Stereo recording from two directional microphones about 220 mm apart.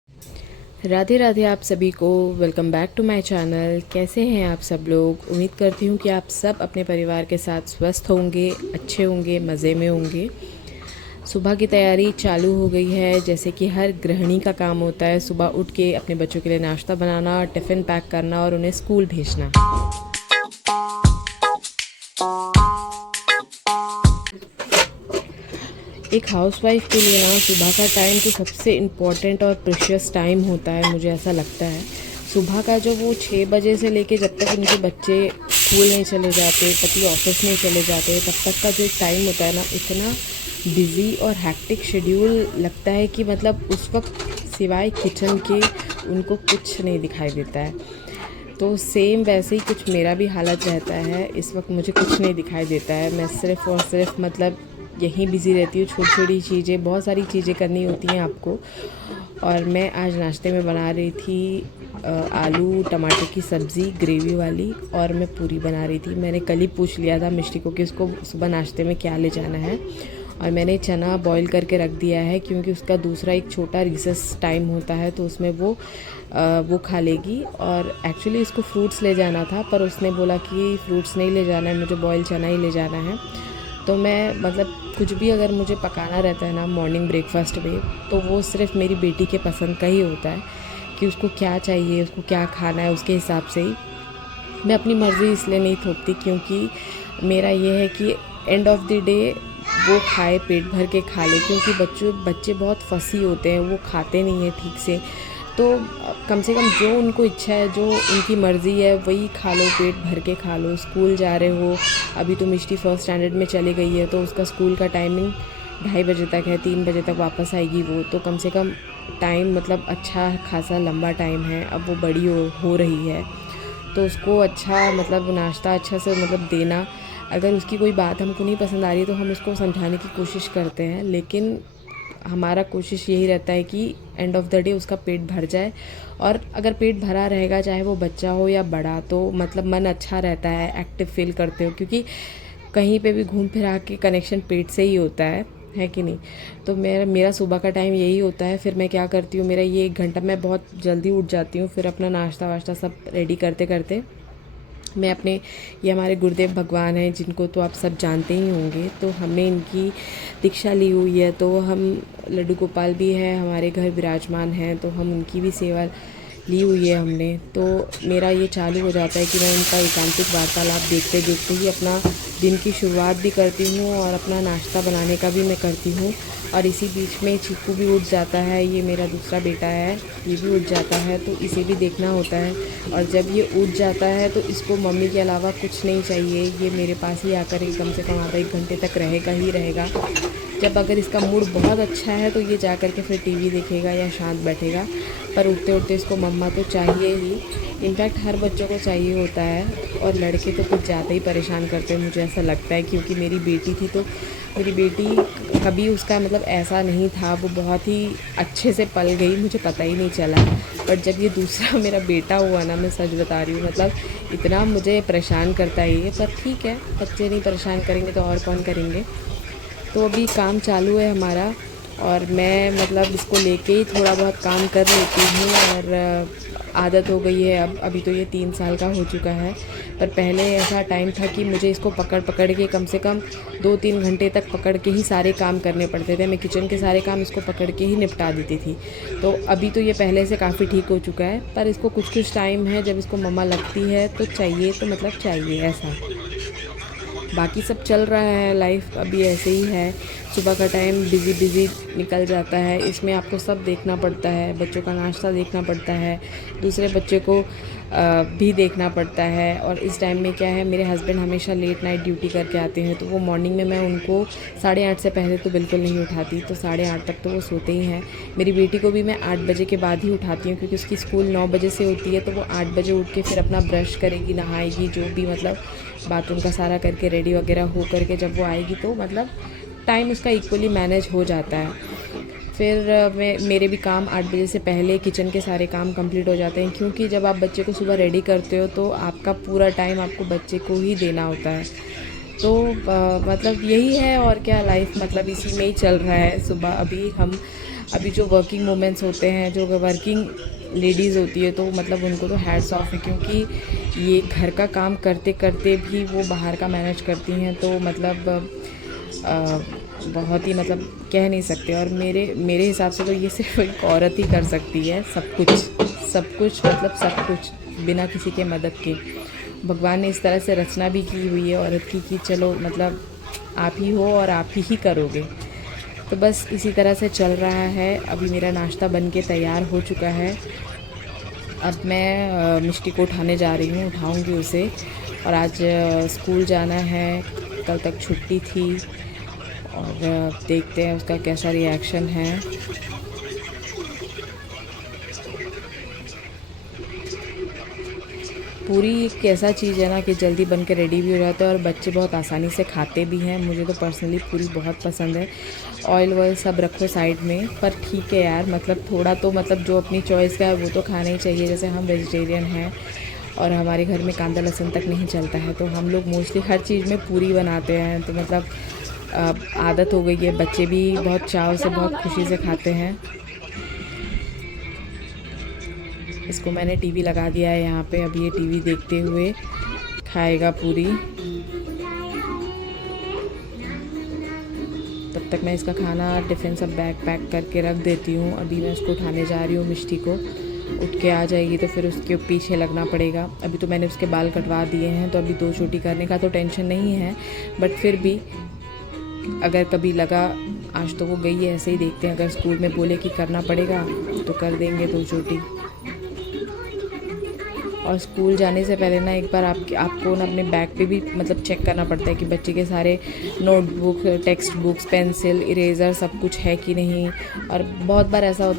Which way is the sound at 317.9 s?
45° left (ahead or behind).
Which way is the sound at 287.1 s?
40° left (ahead or behind).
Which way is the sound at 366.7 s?
45° left (ahead or behind).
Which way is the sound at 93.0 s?
40° left (ahead or behind).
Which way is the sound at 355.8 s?
40° left (ahead or behind).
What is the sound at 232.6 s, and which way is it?
Speech, 40° left (ahead or behind).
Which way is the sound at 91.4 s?
40° left (ahead or behind).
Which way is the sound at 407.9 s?
40° left (ahead or behind).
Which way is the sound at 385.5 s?
40° left (ahead or behind).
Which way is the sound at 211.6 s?
45° left (ahead or behind).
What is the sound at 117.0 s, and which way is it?
A woman's voice, 45° left (ahead or behind).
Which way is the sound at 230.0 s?
45° left (ahead or behind).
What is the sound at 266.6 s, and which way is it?
Speech, 40° left (ahead or behind).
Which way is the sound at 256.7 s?
40° left (ahead or behind).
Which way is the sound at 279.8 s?
45° left (ahead or behind).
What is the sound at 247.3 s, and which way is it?
Speech, 45° left (ahead or behind).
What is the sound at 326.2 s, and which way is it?
Speech, 45° left (ahead or behind).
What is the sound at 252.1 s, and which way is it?
Speech, 40° left (ahead or behind).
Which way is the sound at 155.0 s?
45° left (ahead or behind).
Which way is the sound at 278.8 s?
30° left (ahead or behind).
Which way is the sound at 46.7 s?
40° left (ahead or behind).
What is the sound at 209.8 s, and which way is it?
Speech, 45° left (ahead or behind).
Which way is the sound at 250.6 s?
45° left (ahead or behind).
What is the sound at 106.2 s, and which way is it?
A child's voice, 40° left (ahead or behind).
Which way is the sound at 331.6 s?
45° left (ahead or behind).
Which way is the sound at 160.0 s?
45° left (ahead or behind).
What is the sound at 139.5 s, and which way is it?
A woman's voice, 45° left (ahead or behind).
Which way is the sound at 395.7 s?
45° left (ahead or behind).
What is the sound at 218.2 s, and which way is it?
Speech, 40° left (ahead or behind).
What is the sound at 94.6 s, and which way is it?
A child's voice, 40° left (ahead or behind).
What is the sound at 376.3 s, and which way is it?
Speech, 45° left (ahead or behind).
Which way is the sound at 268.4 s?
40° left (ahead or behind).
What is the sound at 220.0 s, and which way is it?
Speech, 40° left (ahead or behind).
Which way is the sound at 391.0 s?
40° left (ahead or behind).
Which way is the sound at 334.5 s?
45° left (ahead or behind).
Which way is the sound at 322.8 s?
45° left (ahead or behind).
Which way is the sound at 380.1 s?
45° left (ahead or behind).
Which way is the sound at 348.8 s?
45° left (ahead or behind).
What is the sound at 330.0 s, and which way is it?
Speech, 45° left (ahead or behind).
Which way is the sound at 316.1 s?
40° left (ahead or behind).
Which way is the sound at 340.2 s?
45° left (ahead or behind).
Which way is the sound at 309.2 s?
45° left (ahead or behind).